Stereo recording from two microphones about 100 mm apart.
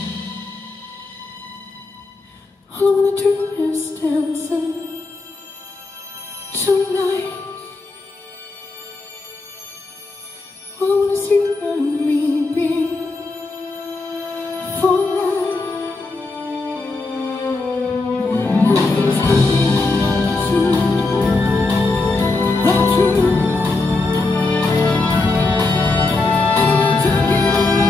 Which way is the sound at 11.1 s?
20° left (ahead or behind).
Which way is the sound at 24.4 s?
15° left (ahead or behind).